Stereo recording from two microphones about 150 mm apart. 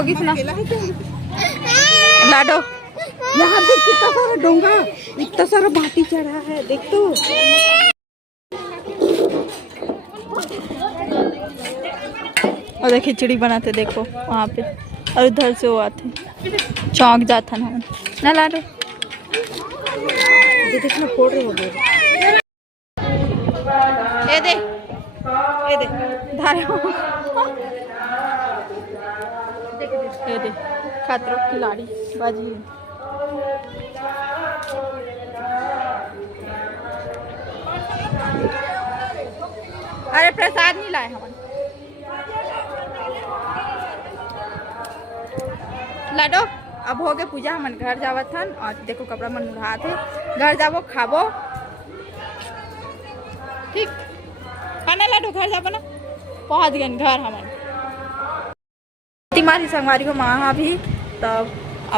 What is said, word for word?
लाडो यहाँ देख कितना सारा डोंगा, इतना सारा भाटी चढ़ा है, देख तो। और खिचड़ी बनाते देखो वहाँ पे, और उधर से वो आते चौंक जाता ना ना लाडो। देखना फोड़ रहे हो गए, ये दे ये दे धारो, ये दे खतरों की खिलाड़ी बाजी। अरे प्रसाद नहीं लाए हम लाडो। अब हो गए पूजा, हमन घर जावत हन और देखो कपड़ा मन उड़ा थे, घर जाबो खाबो ठीक खाना लाडो, घर जाबो ना, पहुँच गए घर हमन। मारी संगवारी को वहाँ भी तब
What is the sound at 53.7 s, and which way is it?
A woman's voice, 30° left (ahead or behind).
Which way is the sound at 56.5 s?
35° left (ahead or behind).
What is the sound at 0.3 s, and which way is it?
Speech, 90° left.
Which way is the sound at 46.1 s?
30° left (ahead or behind).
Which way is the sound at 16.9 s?
5° left (ahead or behind).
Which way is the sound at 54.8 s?
40° left (ahead or behind).